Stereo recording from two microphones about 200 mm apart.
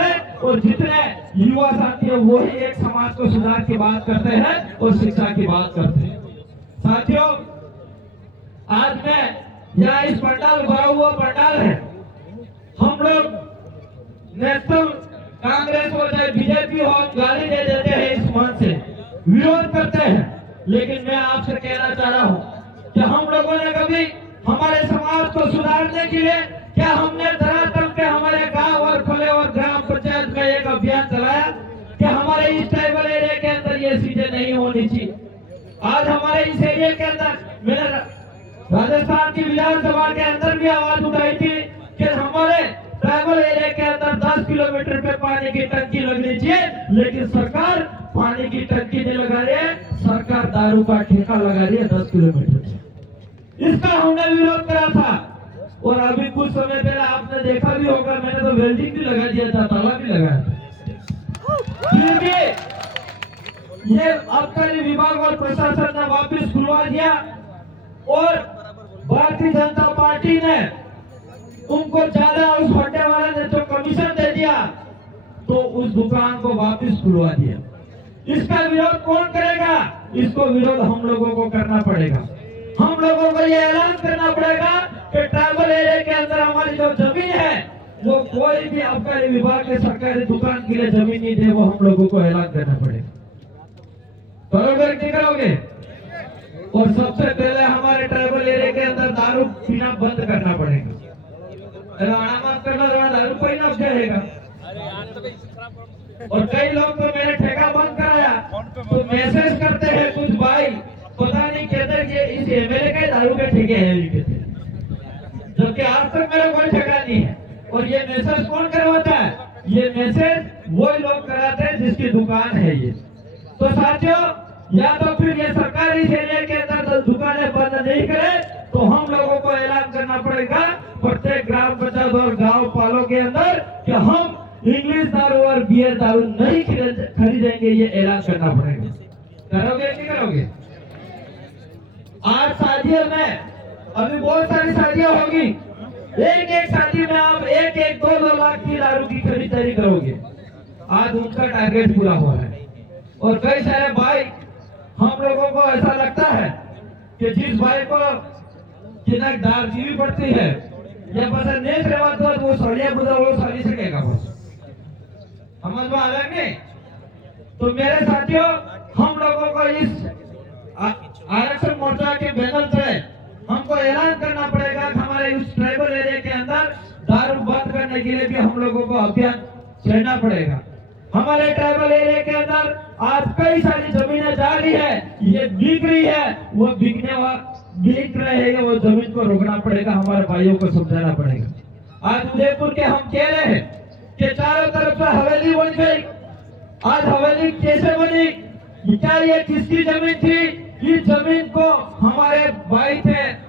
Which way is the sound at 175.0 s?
55° left (ahead or behind).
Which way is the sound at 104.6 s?
20° left (ahead or behind).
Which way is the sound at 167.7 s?
50° left (ahead or behind).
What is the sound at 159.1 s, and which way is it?
A man's voice, 50° left (ahead or behind).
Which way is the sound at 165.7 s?
55° left (ahead or behind).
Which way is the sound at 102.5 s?
50° left (ahead or behind).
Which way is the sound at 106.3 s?
55° left (ahead or behind).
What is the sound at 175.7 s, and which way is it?
A man's voice, 50° left (ahead or behind).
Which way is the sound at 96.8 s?
50° left (ahead or behind).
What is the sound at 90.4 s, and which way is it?
A man's voice, 50° left (ahead or behind).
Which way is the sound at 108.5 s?
Centre (ahead or behind).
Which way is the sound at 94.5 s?
50° left (ahead or behind).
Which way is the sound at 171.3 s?
50° left (ahead or behind).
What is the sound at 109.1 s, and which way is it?
A man's voice, 50° left (ahead or behind).